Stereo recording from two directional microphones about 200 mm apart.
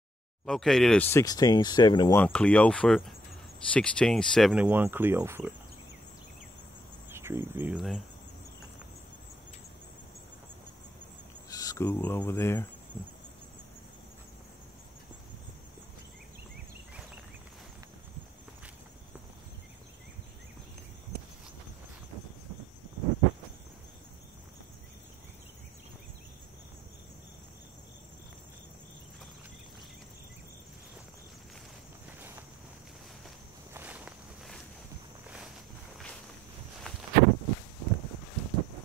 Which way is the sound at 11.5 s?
15° left (ahead or behind).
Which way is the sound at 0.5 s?
Centre (ahead or behind).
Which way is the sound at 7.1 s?
10° right (ahead or behind).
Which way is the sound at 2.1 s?
5° left (ahead or behind).